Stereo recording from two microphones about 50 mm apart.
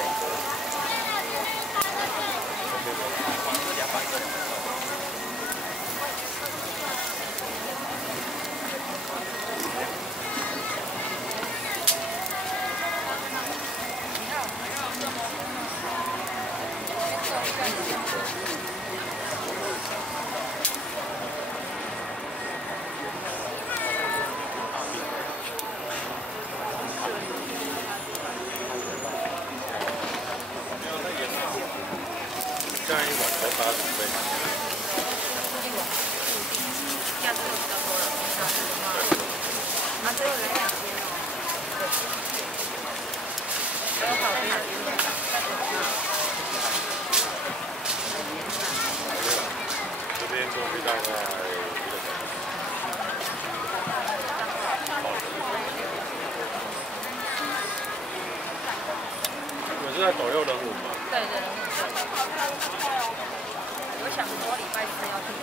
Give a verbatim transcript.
这样一碗才八十杯。价值比较多了，价值的话，啊，只有人两边哦。对。还有好边哪边的？在左上。这边过去大概一个小时。你们是在左右人舞吗？对对。我想说礼拜四要去。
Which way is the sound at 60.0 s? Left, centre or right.
Right.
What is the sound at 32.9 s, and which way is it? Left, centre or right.
Boat, centre.